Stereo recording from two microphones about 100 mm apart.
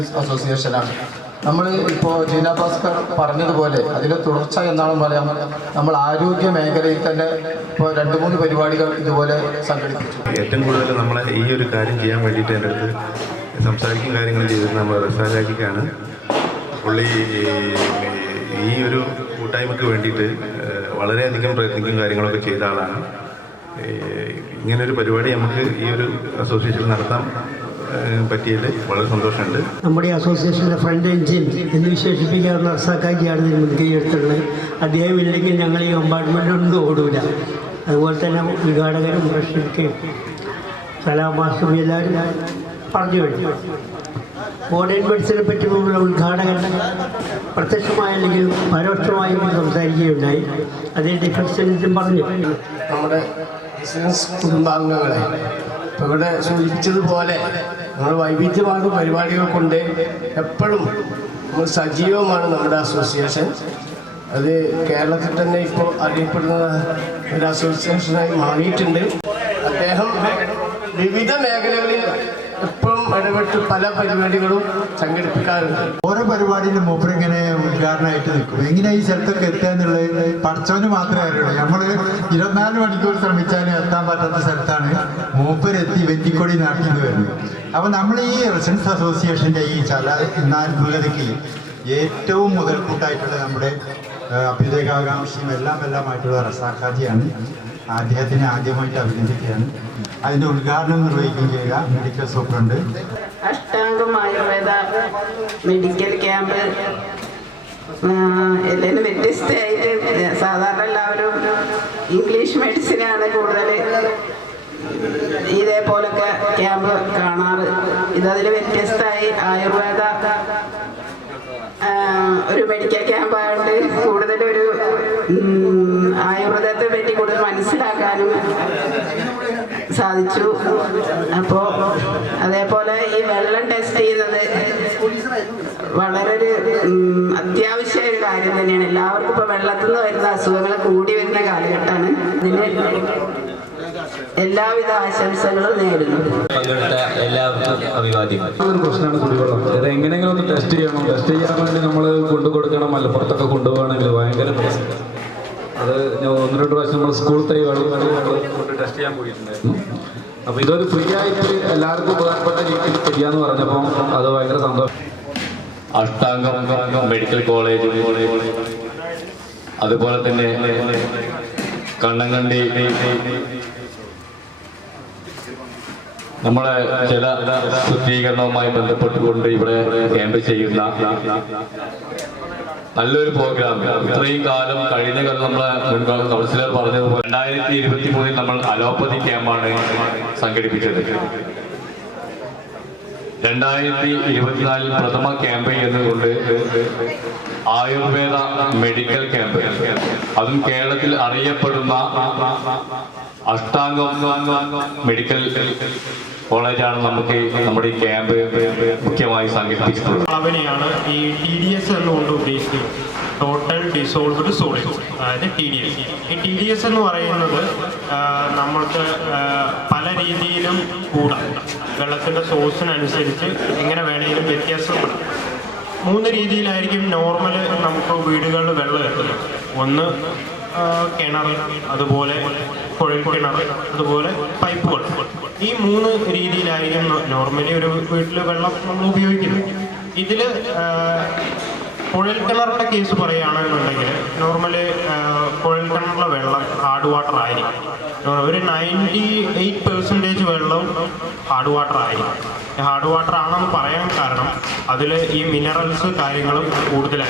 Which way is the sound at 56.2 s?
30° right (ahead or behind).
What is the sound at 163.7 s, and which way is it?
Speech, 40° right (ahead or behind).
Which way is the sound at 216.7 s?
30° left (ahead or behind).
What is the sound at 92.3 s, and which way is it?
A man's voice, 40° right (ahead or behind).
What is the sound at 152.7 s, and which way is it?
A man's voice, 45° right (ahead or behind).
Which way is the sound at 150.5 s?
30° right (ahead or behind).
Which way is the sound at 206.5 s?
45° right (ahead or behind).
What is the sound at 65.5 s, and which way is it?
A man's voice, 35° right (ahead or behind).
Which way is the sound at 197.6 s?
40° right (ahead or behind).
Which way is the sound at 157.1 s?
25° right (ahead or behind).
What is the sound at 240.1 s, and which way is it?
A man's voice, 30° left (ahead or behind).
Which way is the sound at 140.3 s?
35° right (ahead or behind).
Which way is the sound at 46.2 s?
55° right (ahead or behind).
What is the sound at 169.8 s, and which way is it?
A man's voice, 45° right (ahead or behind).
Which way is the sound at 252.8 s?
35° left (ahead or behind).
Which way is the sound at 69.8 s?
25° right (ahead or behind).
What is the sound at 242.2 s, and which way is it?
A man's voice, 30° left (ahead or behind).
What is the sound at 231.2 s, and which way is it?
Speech, 35° left (ahead or behind).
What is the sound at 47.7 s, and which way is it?
A man's voice, 45° right (ahead or behind).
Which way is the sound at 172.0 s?
45° right (ahead or behind).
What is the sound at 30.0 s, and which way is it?
A man's voice, 50° right (ahead or behind).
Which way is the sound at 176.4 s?
50° right (ahead or behind).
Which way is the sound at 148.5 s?
30° right (ahead or behind).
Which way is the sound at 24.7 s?
20° right (ahead or behind).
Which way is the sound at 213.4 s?
35° left (ahead or behind).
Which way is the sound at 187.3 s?
40° right (ahead or behind).